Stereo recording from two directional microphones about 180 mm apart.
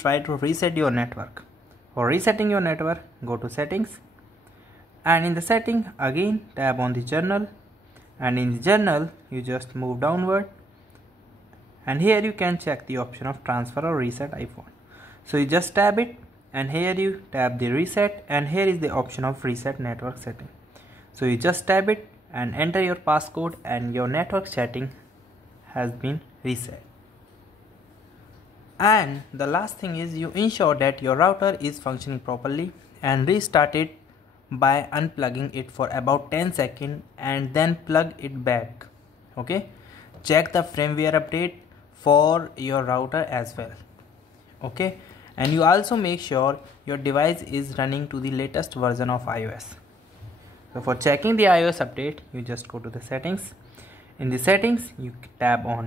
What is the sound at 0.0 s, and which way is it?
Speech, 20° left (ahead or behind).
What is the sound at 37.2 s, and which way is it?
Speech, 15° left (ahead or behind).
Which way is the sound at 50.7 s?
15° right (ahead or behind).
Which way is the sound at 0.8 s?
5° right (ahead or behind).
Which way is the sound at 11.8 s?
10° right (ahead or behind).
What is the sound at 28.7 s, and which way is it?
Speech, 20° left (ahead or behind).